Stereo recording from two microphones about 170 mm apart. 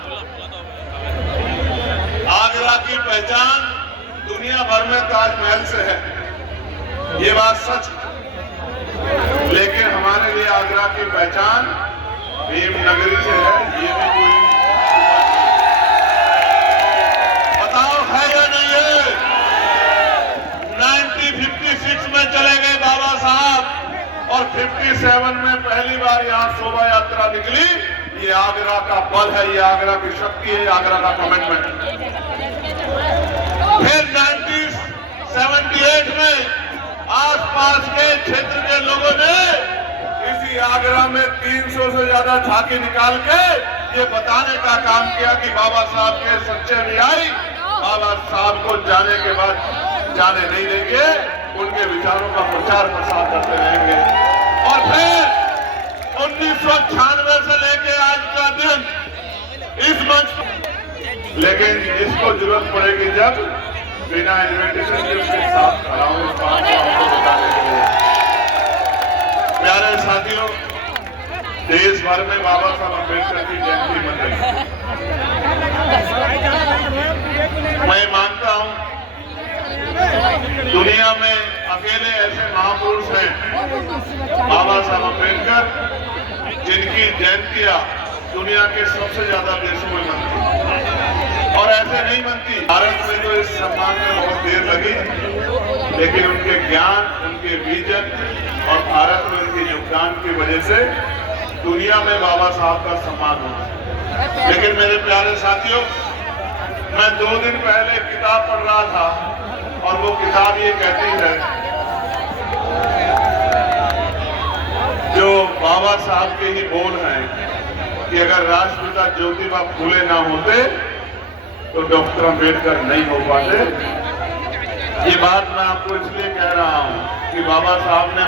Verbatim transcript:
आगरा की पहचान दुनिया भर में ताजमहल से है, ये बात सच है, लेकिन हमारे लिए आगरा की पहचान भीमनगरी से है, ये भी कोई बताओ है या नहीं है। नाइनटीन फिफ्टी सिक्स में चले गए बाबा साहब और सत्तावन में पहली बार यहाँ शोभा यात्रा निकली। ये आगरा का बल है, ये आगरा की शक्ति है, ये आगरा का कमिटमेंट है। फिर नाइनटीन सेवेंटी एट में आसपास के क्षेत्र के लोगों ने इसी आगरा में तीन सौ से ज्यादा झांकी निकाल के ये बताने का काम किया कि बाबा साहब के सच्चे अनुयायी बाबा साहब को जाने के बाद जाने नहीं देंगे, उनके विचारों का प्रचार प्रसार करते रहेंगे। और फिर उन्नीस सौ छियानवे से लेके आज का दिन इस मंच, लेकिन इसको जरूरत पड़ेगी जब बिना इन्विटेशन के उसके साथ खड़ा हूं इस बात को आपको बताने के लिए। प्यारे साथियों, देश भर में बाबा साहब अम्बेडकर की जयंती मन रही। मैं मानता हूं दुनिया में अकेले ऐसे महापुरुष हैं बाबा साहब अम्बेडकर, जिनकी जयंतियां दुनिया के सबसे ज्यादा देशों में मनती, और ऐसे नहीं मनती। भारत में तो इस सम्मान में बहुत देर लगी, लेकिन उनके ज्ञान, उनके विजन और भारत में उनके योगदान की वजह से दुनिया में बाबा साहब का सम्मान हुआ। लेकिन मेरे प्यारे साथियों, मैं दो दिन पहले किताब पढ़ रहा था और वो किताब ये कहती है, जो बाबा साहब के ही बोल हैं कि अगर राष्ट्रपिता ज्योतिबा फूले ना होते तो डॉक्टर अम्बेडकर नहीं हो पाते। ये बात मैं आपको इसलिए कह रहा हूं कि बाबा साहब ने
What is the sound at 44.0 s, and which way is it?
A man's voice, 40° left (ahead or behind).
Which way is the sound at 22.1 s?
40° left (ahead or behind).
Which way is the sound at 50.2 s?
40° left (ahead or behind).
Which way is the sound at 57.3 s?
40° left (ahead or behind).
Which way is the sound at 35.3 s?
40° left (ahead or behind).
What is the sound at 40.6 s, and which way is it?
A man's voice, 35° left (ahead or behind).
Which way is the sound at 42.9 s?
40° left (ahead or behind).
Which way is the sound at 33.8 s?
40° left (ahead or behind).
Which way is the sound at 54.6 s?
40° left (ahead or behind).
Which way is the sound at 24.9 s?
40° left (ahead or behind).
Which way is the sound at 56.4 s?
40° left (ahead or behind).